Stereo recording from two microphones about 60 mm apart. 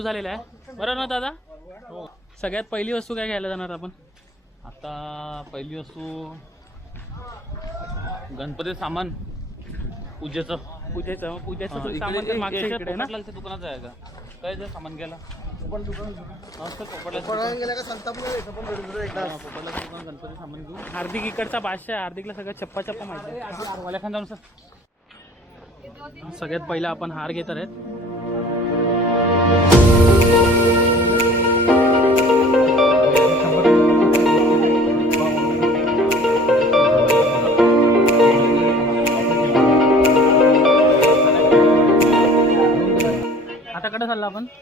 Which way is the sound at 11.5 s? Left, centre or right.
Centre.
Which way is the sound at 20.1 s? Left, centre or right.
Right.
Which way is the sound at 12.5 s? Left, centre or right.
Left.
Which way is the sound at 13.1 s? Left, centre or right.
Centre.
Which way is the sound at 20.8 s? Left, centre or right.
Left.